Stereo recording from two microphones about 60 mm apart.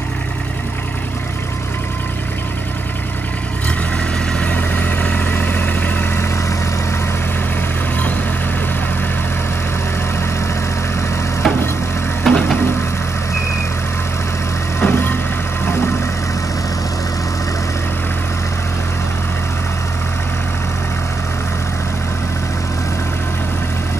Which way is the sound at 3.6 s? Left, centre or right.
Centre.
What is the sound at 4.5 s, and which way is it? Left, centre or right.
Vehicle, left.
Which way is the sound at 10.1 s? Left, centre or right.
Left.